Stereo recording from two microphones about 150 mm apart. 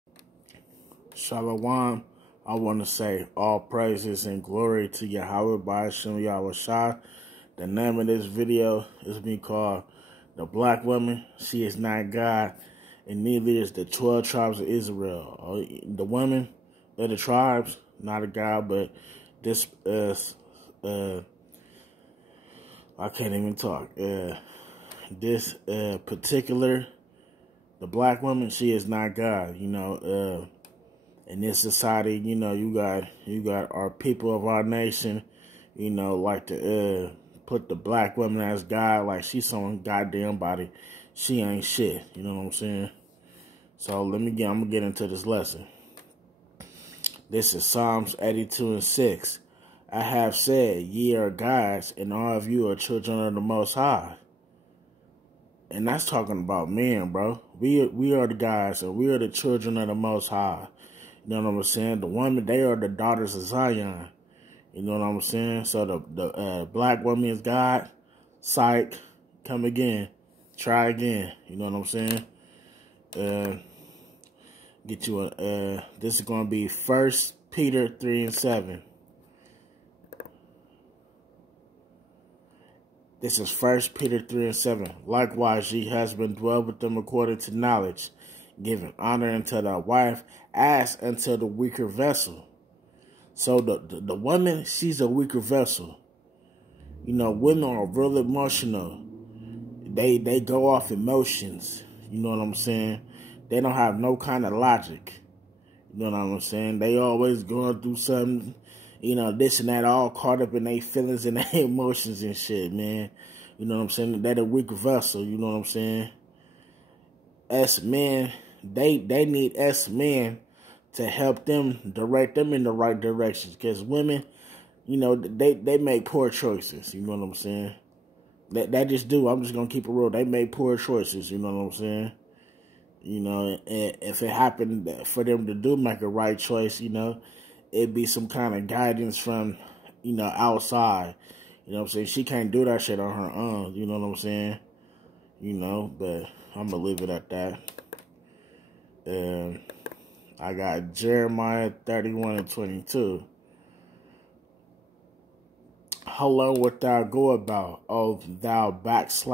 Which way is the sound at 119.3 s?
15° right (ahead or behind).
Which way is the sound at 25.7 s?
15° right (ahead or behind).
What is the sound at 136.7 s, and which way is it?
Speech, 20° right (ahead or behind).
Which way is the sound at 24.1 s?
40° right (ahead or behind).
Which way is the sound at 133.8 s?
20° right (ahead or behind).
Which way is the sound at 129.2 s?
20° right (ahead or behind).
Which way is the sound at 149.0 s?
20° right (ahead or behind).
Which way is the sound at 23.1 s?
40° right (ahead or behind).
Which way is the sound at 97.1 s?
20° right (ahead or behind).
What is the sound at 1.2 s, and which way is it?
Speech, 15° right (ahead or behind).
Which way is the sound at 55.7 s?
20° right (ahead or behind).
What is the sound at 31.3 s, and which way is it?
Speech, 20° right (ahead or behind).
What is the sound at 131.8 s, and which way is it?
Speech, 40° right (ahead or behind).